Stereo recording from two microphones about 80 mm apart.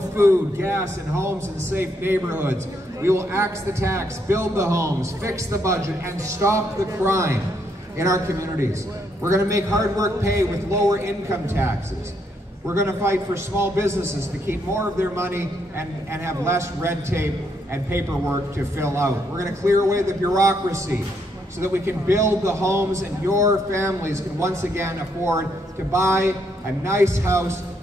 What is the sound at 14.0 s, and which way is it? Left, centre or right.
A man's voice, right.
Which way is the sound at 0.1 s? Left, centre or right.
Right.